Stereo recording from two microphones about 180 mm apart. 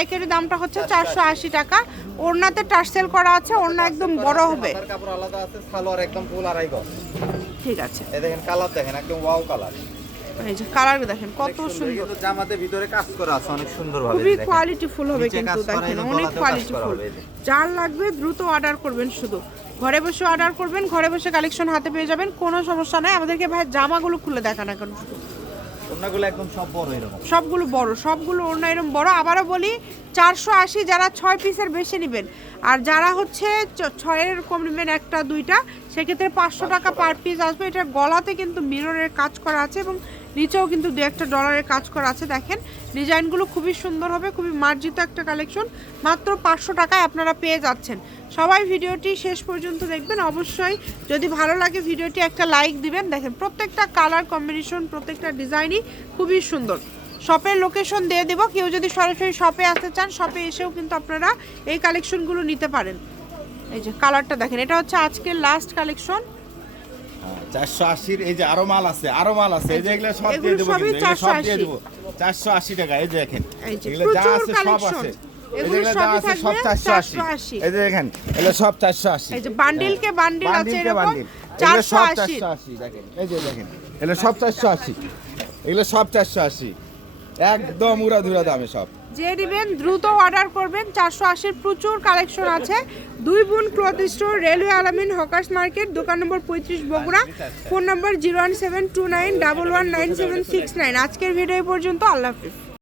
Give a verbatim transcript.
পাইকারি দামটা হচ্ছে চারশো আশি টাকা। ওড়নাতে টার্সেল করা আছে, ওড়না একদম বড় হবে। কাপড় আলাদা আছে, সালোয়ার একদম ফুল আড়াই গজ। ঠিক আছে, এই দেখেন কালার দেখেন, একদম ওয়াও কালার। এই যে কালার দেখেন কত সুন্দর, জামাতে ভিতরে কাজ করা আছে অনেক সুন্দর ভাবে, খুবই কোয়ালিটিফুল হবে কিন্তু দেখেন, অনেক কোয়ালিটিফুল। যার লাগবে দ্রুত অর্ডার করবেন, শুধু ঘরে বসে অর্ডার করবেন, ঘরে বসে কালেকশন হাতে পেয়ে যাবেন, কোনো সমস্যা নাই। আমাদেরকে ভাই জামাগুলো খুলে দেখান এখন, শুধু ওড়নাগুলো একদম সব বড়, এরকম সবগুলো বড়, সবগুলো ওড়না এরকম বড়। আবারও বলি চারশো আশি, যারা ছয় পিসের বেশি নেবেন, আর যারা হচ্ছে ছয়ের কম নেবেন একটা দুইটা, সেক্ষেত্রে পাঁচশো টাকা পার পিস আসবে। এটার গলাতে কিন্তু মিররের কাজ করা আছে এবং নিচেও কিন্তু দু একটা ডলারের কাজ করা আছে। দেখেন ডিজাইনগুলো খুবই সুন্দর হবে, খুবই মার্জিত একটা কালেকশন। মাত্র পাঁচশো টাকায় আপনারা পেয়ে যাচ্ছেন। সবাই ভিডিওটি শেষ পর্যন্ত দেখবেন অবশ্যই। যদি ভালো লাগে ভিডিওটি একটা লাইক দিবেন। দেখেন প্রত্যেকটা কালার কম্বিনেশন, প্রত্যেকটা ডিজাইনই খুবই সুন্দর। শপের লোকেশন দিয়ে দেব, কেউ যদি সরাসরি শপে আসতে চান শপে এসেও কিন্তু আপনারা এই কালেকশনগুলো নিতে পারেন। এই যে কালারটা দেখেন, এটা হচ্ছে আজকের লাস্ট কালেকশন। চারশো আশি এই যে আরো মাল আছে, আরো মাল আছে, এই যে এগুলো সব দিয়ে দেব, কিন্তু সব দিয়ে দেব চারশো আশি টাকা। এই যে দেখেন এগুলো যা আছে সব আছে, এগুলো যা আছে সব চারশো আশি। এই যে দেখেন এগুলো সব চারশো আশি। এই যে বান্ডিল কে বান্ডিল আছে এরকম চারশো আশি। দেখেন এই যে দেখেন এগুলো সব চারশো আশি, এগুলো সব চারশো আশি, একদম উড়াধুরা দামে সব। যে নেবেন দ্রুত অর্ডার করবেন। চারশো আশির প্রচুর কালেকশন আছে। দুই বোন ক্লথ স্টোর, রেলওয়ে আলামিন হকার্স মার্কেট, দোকান নম্বর পঁয়ত্রিশ Bogura, phone number zero one seven two nine double one nine seven six nine. আজকের ভিডিও পর্যন্ত, আল্লাহ হাফিজ।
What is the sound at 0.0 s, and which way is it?
A woman's voice, 5° right (ahead or behind).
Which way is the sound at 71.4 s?
35° right (ahead or behind).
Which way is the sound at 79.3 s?
5° left (ahead or behind).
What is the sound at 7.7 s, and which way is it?
Speech, 10° right (ahead or behind).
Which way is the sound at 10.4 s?
Centre (ahead or behind).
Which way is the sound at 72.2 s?
50° right (ahead or behind).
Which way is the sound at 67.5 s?
45° right (ahead or behind).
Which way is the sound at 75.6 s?
25° right (ahead or behind).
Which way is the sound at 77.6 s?
15° right (ahead or behind).